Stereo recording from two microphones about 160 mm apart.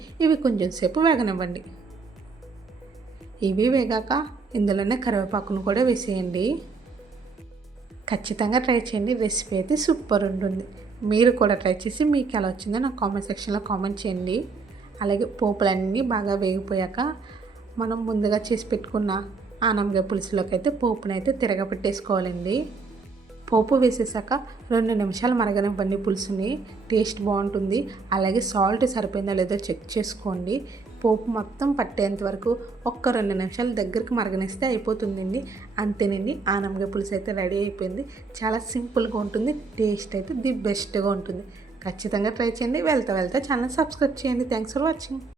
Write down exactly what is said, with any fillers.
ఇవి కొంచెం సేపు వేగనివ్వండి. ఇవి వేగాక ఇందులోనే కరివేపాకును కూడా వేసేయండి. ఖచ్చితంగా ట్రై చేయండి, రెసిపీ అయితే సూపర్ ఉంటుంది. మీరు కూడా ట్రై చేసి మీకు ఎలా వచ్చిందో నాకు కామెంట్ సెక్షన్లో కామెంట్ చేయండి. అలాగే పోపులన్నీ బాగా వేగిపోయాక మనం ముందుగా చేసి పెట్టుకున్న ఆనపకాయ పులుసులోకి అయితే పోపునైతే తిరగబెట్టేసుకోవాలండి. పోపు వేసేసాక రెండు నిమిషాలు మరగనివ్వండి పులుసుని, టేస్ట్ బాగుంటుంది. అలాగే సాల్ట్ సరిపోయిందో లేదో చెక్ చేసుకోండి. పోపు మొత్తం పట్టేంత వరకు ఒక్క రెండు నిమిషాలు దగ్గరికి మరగనిస్తే అయిపోతుందండి. అంతేనండి, ఆనపకాయ పులుసు అయితే రెడీ అయిపోయింది. చాలా సింపుల్గా ఉంటుంది, టేస్ట్ అయితే ది బెస్ట్గా ఉంటుంది. ఖచ్చితంగా ట్రై చేయండి. వెళ్తా వెళ్తా ఛానల్ సబ్స్క్రైబ్ చేయండి. Thanks for watching.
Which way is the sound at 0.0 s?
20° right (ahead or behind).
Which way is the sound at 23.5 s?
20° right (ahead or behind).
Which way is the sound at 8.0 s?
30° right (ahead or behind).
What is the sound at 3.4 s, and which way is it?
A woman's voice, 25° right (ahead or behind).